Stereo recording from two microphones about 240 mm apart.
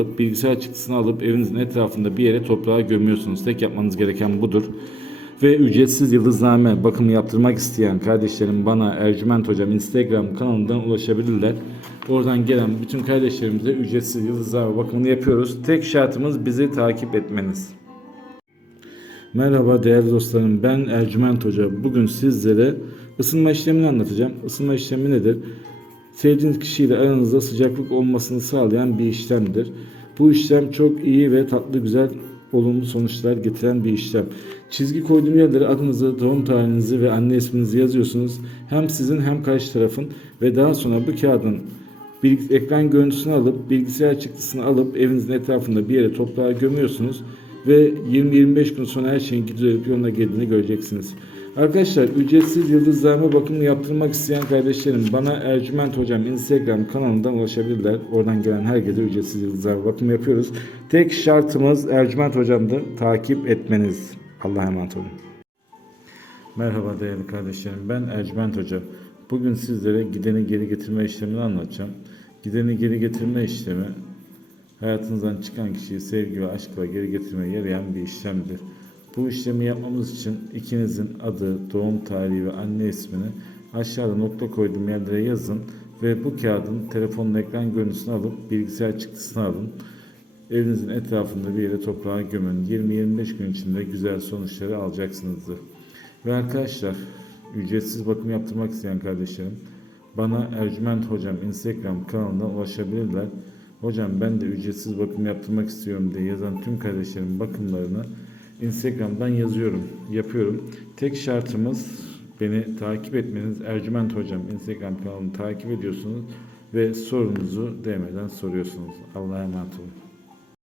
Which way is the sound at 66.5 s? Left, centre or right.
Centre.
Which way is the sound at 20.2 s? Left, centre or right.
Right.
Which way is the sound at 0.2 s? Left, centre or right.
Right.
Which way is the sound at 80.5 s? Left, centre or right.
Centre.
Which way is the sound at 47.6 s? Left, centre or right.
Right.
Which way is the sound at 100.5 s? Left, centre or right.
Centre.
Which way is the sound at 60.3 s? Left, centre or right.
Centre.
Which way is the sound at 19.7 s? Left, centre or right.
Right.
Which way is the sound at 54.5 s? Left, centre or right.
Right.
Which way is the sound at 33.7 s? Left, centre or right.
Right.